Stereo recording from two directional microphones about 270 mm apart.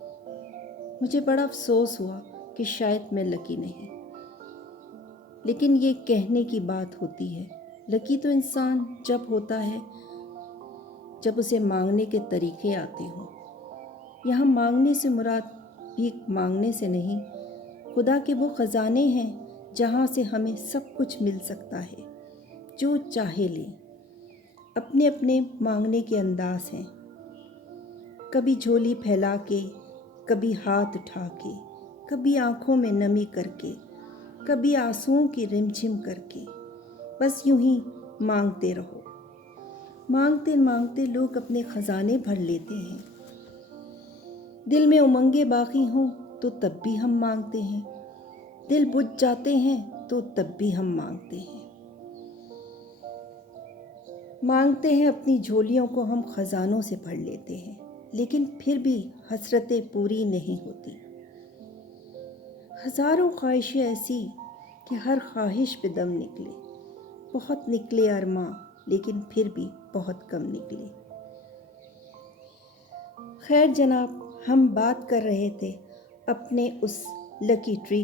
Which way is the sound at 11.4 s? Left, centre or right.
Left.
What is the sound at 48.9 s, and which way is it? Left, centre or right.
Speech, left.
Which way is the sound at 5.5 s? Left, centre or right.
Left.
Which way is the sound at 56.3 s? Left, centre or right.
Left.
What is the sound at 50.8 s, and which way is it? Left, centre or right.
Speech, left.